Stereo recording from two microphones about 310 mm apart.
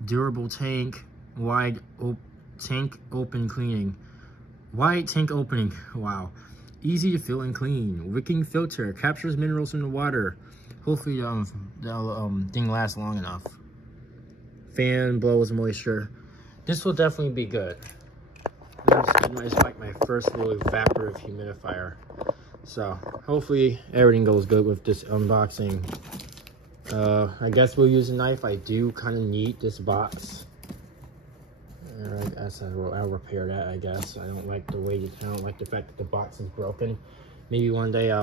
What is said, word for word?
Durable tank, wide op tank open cleaning. Wide tank opening, wow. Easy to fill and clean. Wicking filter, captures minerals from the water. Hopefully um, the um, thing lasts long enough. Fan blows moisture. This will definitely be good. This is like my first really evaporative humidifier. So hopefully everything goes good with this unboxing. Uh, I guess we'll use a knife. I do kind of need this box. I guess I'll, I'll repair that. I guess I don't like the way I don't like the fact that the box is broken. Maybe one day I'll.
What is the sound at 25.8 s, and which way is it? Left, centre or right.
Speech, centre.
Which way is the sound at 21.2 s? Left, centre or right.
Centre.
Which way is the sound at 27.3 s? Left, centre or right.
Centre.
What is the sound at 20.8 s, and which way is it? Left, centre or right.
Speech, centre.